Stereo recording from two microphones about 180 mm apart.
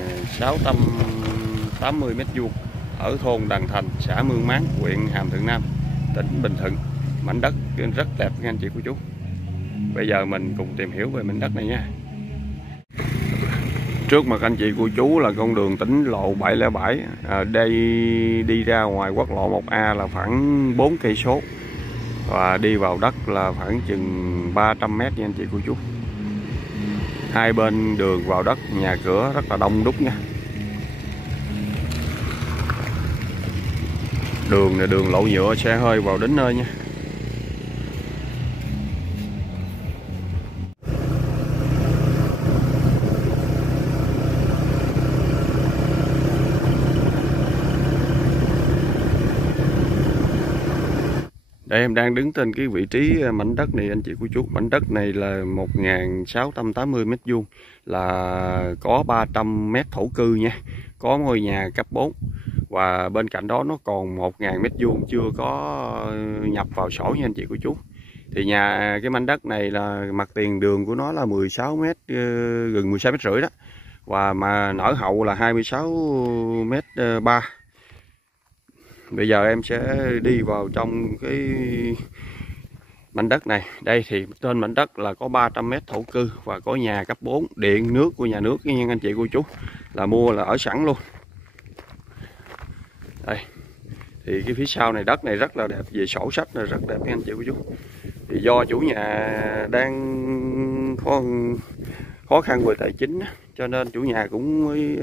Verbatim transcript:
sáu trăm tám mươi mét vuông ở thôn Đàn Thành, xã Mương Máng, huyện Hàm Thuận Nam, tỉnh Bình Thuận. Mảnh đất rất đẹp nha anh chị cô chú. Bây giờ mình cùng tìm hiểu về mảnh đất này nha. Trước mặt anh chị cô chú là con đường tỉnh lộ bảy không bảy, à, đây đi ra ngoài quốc lộ một A là khoảng bốn cây số và đi vào đất là khoảng chừng ba trăm mét nha anh chị cô chú. Hai bên đường vào đất nhà cửa rất là đông đúc nha. Đường này đường lộ nhựa, xe hơi vào đến nơi nha. Đây em đang đứng trên cái vị trí mảnh đất này anh chị cô chú. Mảnh đất này là một nghìn sáu trăm tám mươi mét vuông, là có ba trăm mét thổ cư nha. Có ngôi nhà cấp bốn. Và bên cạnh đó nó còn một nghìn mét vuông chưa có nhập vào sổ nha anh chị cô chú. Thì nhà cái mảnh đất này là mặt tiền đường của nó là mười sáu mét, gần mười sáu mét rưỡi đó. Và mà nở hậu là hai mươi sáu mét ba. Bây giờ em sẽ đi vào trong cái mảnh đất này. Đây thì trên mảnh đất là có ba trăm mét thổ cư và có nhà cấp bốn, điện nước của nhà nước nha anh chị cô chú. Là mua là ở sẵn luôn. Đây. Thì cái phía sau này đất này rất là đẹp, về sổ sách là rất đẹp nha anh chị cô chú. Thì do chủ nhà đang khó, khó khăn về tài chính cho nên chủ nhà cũng mới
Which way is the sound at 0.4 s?
5° left (ahead or behind).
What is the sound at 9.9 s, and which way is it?
Speech, 5° left (ahead or behind).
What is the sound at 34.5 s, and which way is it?
Speech, 10° left (ahead or behind).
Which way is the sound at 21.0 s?
10° left (ahead or behind).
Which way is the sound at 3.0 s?
5° left (ahead or behind).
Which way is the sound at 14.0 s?
Centre (ahead or behind).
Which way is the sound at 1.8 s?
5° left (ahead or behind).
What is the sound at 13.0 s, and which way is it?
Vehicle, 65° left (ahead or behind).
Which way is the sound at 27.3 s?
5° left (ahead or behind).